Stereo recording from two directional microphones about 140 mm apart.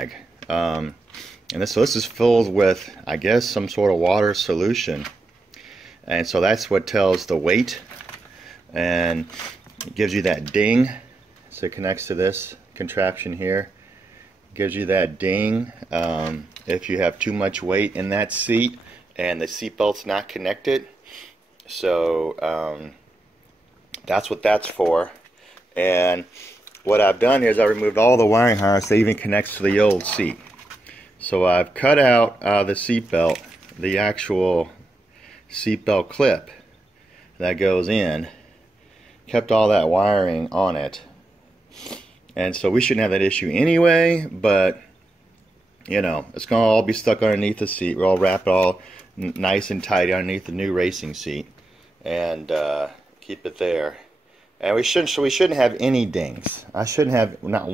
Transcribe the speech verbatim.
Um, and this, so this is filled with, I guess, some sort of water solution. And so that's what tells the weight, and it gives you that ding. So it connects to this contraption here. It gives you that ding um, if you have too much weight in that seat and the seat belt's not connected. So um, that's what that's for. And what I've done is I removed all the wiring harness that even connects to the old seat. So I've cut out uh, the seat belt, the actual seat belt clip that goes in, kept all that wiring on it, and so we shouldn't have that issue anyway. But you know, it's gonna all be stuck underneath the seat. We're all wrapped all nice and tidy underneath the new racing seat, and uh, keep it there. And we shouldn't. So we shouldn't have any dings. I shouldn't have not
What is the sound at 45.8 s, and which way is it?
Speech, 5° left (ahead or behind).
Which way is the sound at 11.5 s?
20° right (ahead or behind).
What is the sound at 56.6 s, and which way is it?
Speech, 25° right (ahead or behind).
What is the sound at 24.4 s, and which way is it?
Speech, 10° left (ahead or behind).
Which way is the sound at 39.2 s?
5° left (ahead or behind).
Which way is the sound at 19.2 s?
Centre (ahead or behind).